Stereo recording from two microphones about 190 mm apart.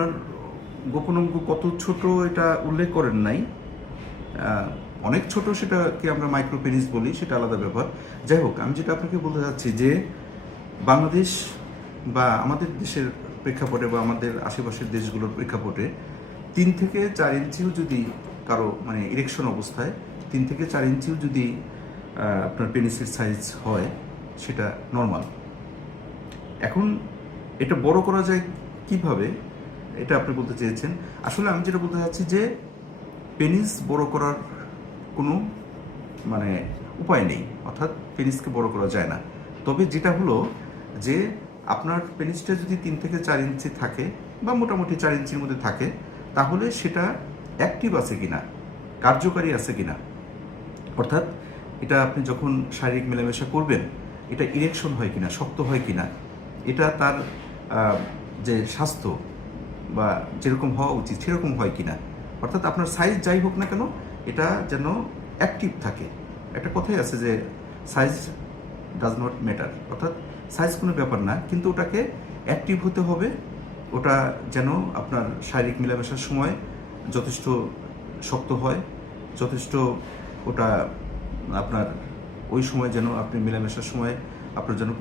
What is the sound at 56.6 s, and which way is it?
Speech, 15° right (ahead or behind).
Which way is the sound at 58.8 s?
15° right (ahead or behind).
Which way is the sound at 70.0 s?
15° right (ahead or behind).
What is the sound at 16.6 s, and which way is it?
A man's voice, 15° right (ahead or behind).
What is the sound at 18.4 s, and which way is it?
A man's voice, 15° right (ahead or behind).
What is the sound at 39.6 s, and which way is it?
Speech, 15° right (ahead or behind).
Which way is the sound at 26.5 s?
10° right (ahead or behind).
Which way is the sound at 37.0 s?
15° right (ahead or behind).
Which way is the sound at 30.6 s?
15° right (ahead or behind).